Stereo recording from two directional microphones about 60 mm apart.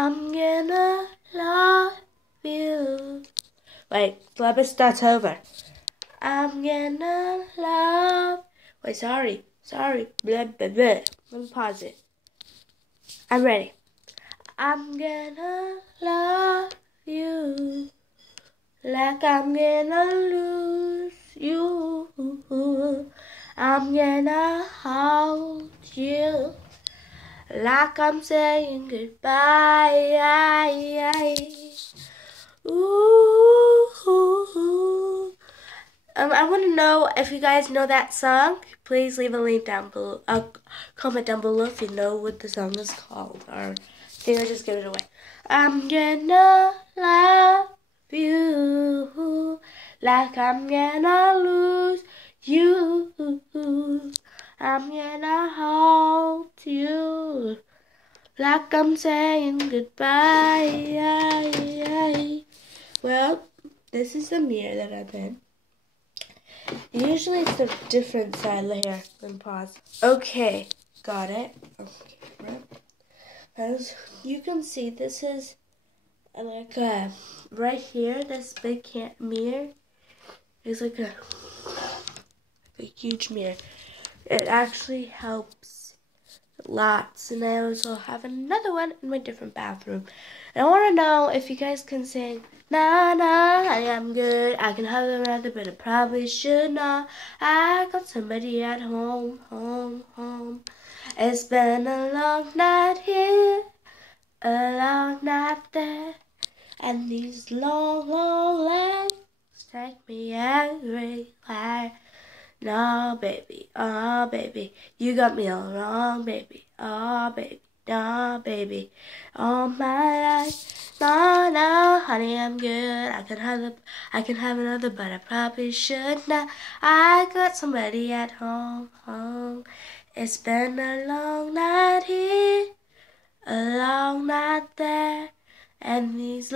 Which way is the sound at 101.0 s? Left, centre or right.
Centre.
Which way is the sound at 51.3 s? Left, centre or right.
Right.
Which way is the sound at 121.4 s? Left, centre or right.
Centre.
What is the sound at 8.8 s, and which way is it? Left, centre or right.
Speech, right.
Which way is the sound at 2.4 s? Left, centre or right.
Right.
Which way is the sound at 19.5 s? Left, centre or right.
Right.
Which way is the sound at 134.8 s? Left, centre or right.
Right.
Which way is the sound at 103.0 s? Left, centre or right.
Right.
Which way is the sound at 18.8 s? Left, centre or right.
Right.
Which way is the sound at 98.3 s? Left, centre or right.
Right.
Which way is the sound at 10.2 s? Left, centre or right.
Right.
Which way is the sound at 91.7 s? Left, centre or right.
Centre.